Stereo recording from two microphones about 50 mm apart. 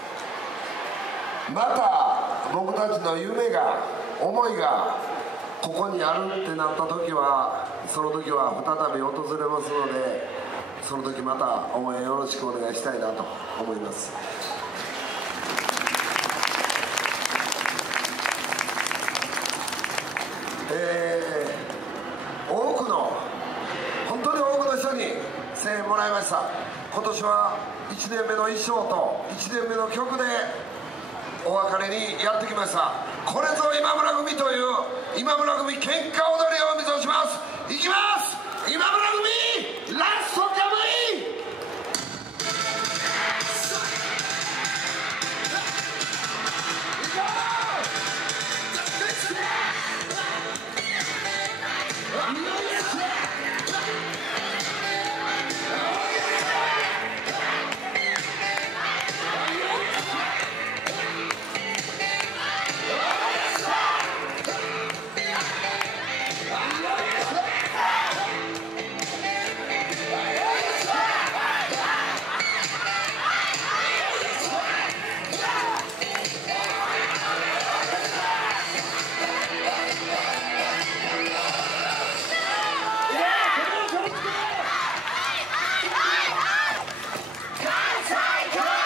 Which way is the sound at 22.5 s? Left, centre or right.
Right.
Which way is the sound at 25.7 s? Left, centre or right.
Right.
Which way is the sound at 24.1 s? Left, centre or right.
Right.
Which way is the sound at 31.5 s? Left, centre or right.
Right.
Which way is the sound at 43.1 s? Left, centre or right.
Centre.